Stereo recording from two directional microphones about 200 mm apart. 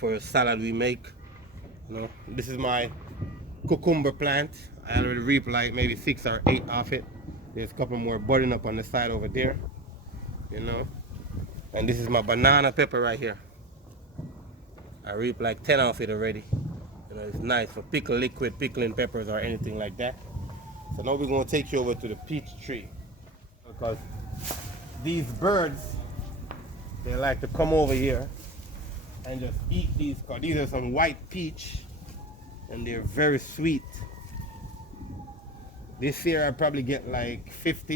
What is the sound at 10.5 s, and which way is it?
Speech, 55° right (ahead or behind).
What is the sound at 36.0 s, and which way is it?
Speech, 50° left (ahead or behind).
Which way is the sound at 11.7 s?
40° right (ahead or behind).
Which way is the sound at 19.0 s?
50° right (ahead or behind).